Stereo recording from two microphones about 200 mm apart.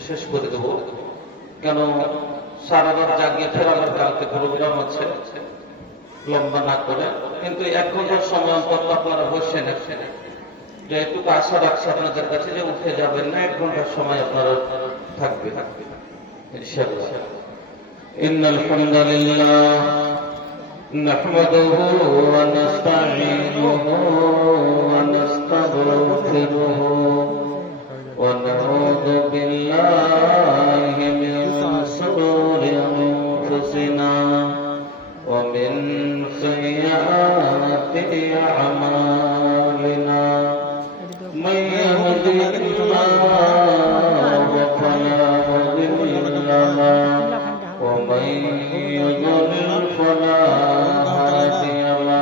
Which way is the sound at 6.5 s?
45° left (ahead or behind).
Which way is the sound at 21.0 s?
45° left (ahead or behind).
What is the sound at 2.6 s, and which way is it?
A man's voice, 45° left (ahead or behind).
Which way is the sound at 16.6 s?
45° left (ahead or behind).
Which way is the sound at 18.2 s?
45° left (ahead or behind).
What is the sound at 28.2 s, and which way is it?
Mantra, 45° left (ahead or behind).